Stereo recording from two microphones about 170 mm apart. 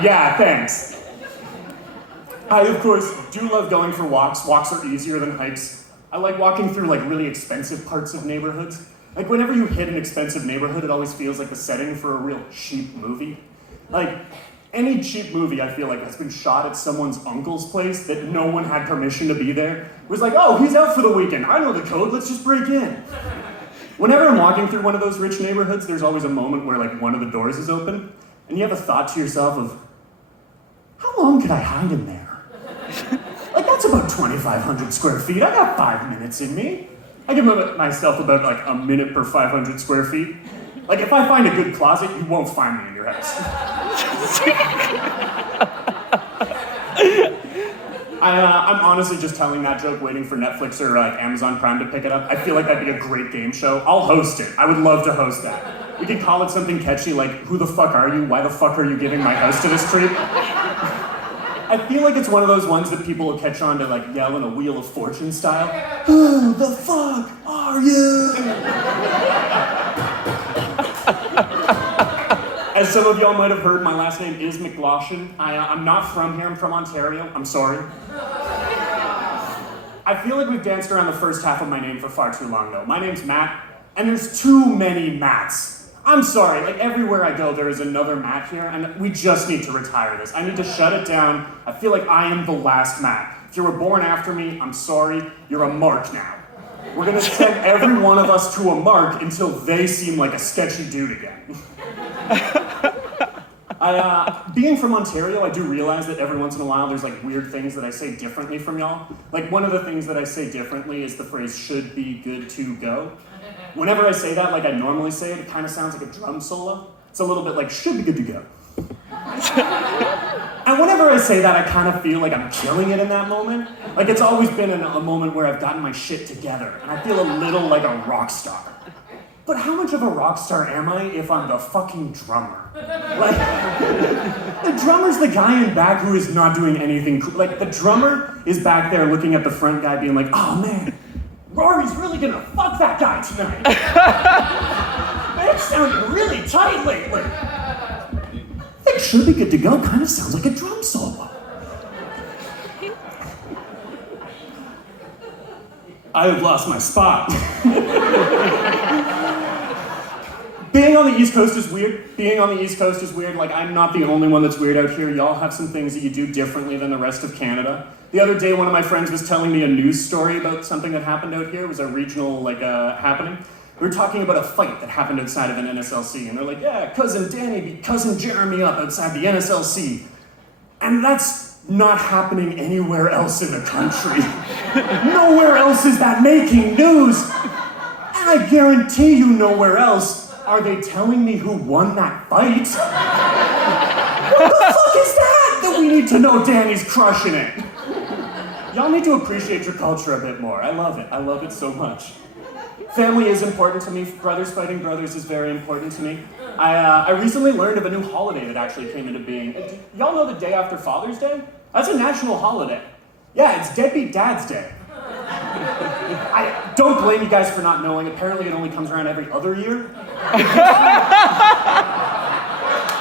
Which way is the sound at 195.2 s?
40° right (ahead or behind).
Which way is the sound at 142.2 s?
45° right (ahead or behind).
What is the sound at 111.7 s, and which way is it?
A man's voice, 45° right (ahead or behind).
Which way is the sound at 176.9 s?
50° right (ahead or behind).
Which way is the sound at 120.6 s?
45° right (ahead or behind).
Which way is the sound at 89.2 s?
45° right (ahead or behind).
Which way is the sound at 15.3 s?
45° right (ahead or behind).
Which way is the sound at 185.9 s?
40° right (ahead or behind).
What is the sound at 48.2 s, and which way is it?
A man's voice, 50° right (ahead or behind).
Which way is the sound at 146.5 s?
45° right (ahead or behind).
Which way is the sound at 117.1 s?
50° right (ahead or behind).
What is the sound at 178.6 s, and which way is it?
A man's voice, 50° right (ahead or behind).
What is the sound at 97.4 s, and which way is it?
A man's voice, 45° right (ahead or behind).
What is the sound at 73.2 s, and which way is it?
A man's voice, 45° right (ahead or behind).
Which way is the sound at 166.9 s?
45° right (ahead or behind).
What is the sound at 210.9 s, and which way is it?
A man's voice, 45° right (ahead or behind).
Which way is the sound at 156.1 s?
50° right (ahead or behind).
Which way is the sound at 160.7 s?
50° right (ahead or behind).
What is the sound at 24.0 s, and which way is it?
A man's voice, 50° right (ahead or behind).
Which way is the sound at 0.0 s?
50° right (ahead or behind).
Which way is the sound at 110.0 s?
45° right (ahead or behind).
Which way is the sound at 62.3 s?
45° right (ahead or behind).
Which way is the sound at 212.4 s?
45° right (ahead or behind).